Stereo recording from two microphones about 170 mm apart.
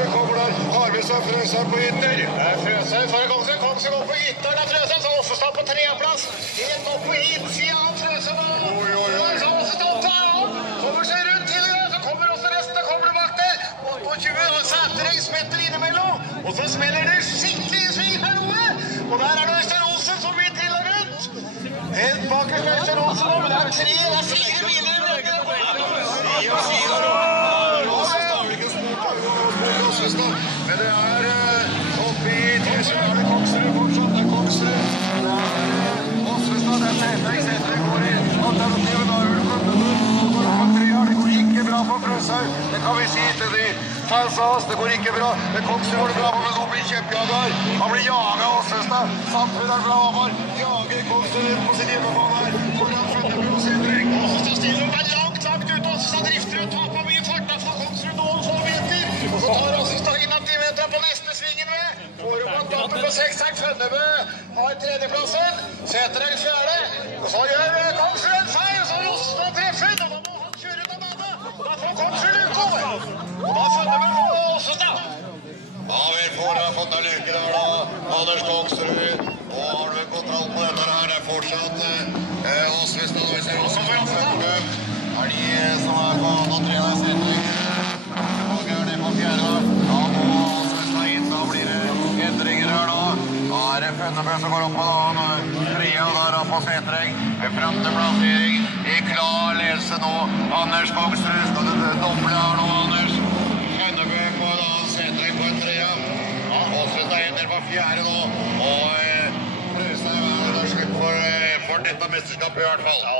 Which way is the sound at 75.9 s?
45° right (ahead or behind).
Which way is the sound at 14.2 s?
55° right (ahead or behind).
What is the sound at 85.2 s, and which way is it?
Vehicle, 50° right (ahead or behind).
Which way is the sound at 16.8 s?
55° right (ahead or behind).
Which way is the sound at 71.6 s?
55° right (ahead or behind).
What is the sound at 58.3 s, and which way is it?
Music, 55° right (ahead or behind).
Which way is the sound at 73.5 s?
45° right (ahead or behind).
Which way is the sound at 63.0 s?
60° right (ahead or behind).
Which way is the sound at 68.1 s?
55° right (ahead or behind).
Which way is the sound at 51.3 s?
45° right (ahead or behind).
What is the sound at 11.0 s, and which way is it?
Music, 60° right (ahead or behind).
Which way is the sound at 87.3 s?
5° left (ahead or behind).